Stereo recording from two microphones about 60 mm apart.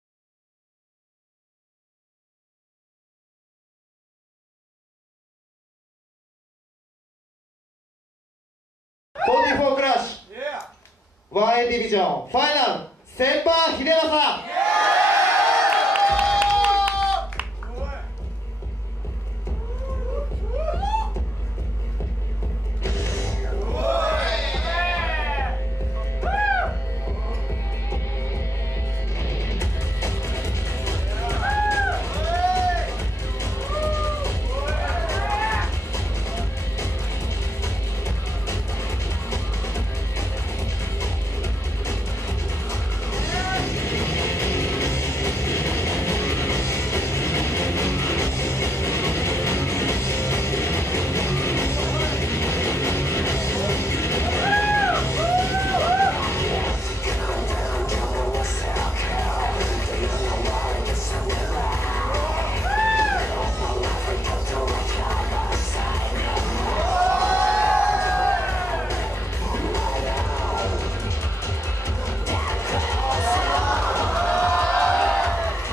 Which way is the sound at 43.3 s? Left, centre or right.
Left.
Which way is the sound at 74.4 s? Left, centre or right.
Centre.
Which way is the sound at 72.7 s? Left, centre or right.
Left.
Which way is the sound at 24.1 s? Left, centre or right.
Centre.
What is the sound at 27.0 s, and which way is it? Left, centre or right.
Music, left.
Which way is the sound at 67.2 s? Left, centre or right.
Centre.